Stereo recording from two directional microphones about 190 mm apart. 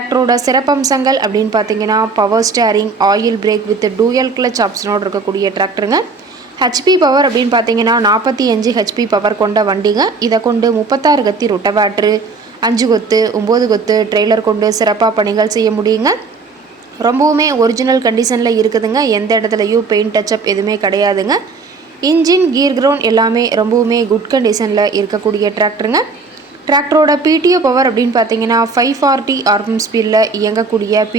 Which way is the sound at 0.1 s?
20° right (ahead or behind).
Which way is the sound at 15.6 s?
20° right (ahead or behind).